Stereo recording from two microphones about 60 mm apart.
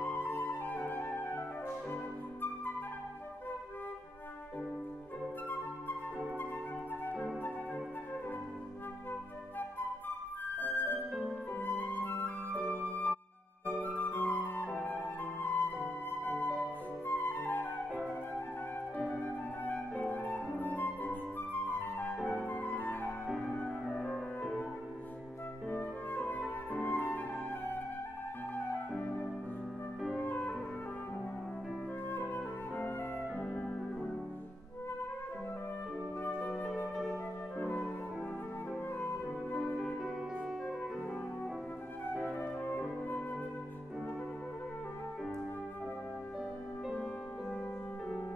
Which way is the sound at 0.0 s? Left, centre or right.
Left.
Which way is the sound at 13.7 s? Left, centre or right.
Left.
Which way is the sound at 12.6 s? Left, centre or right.
Left.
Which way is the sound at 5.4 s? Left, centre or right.
Left.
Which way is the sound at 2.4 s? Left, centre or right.
Left.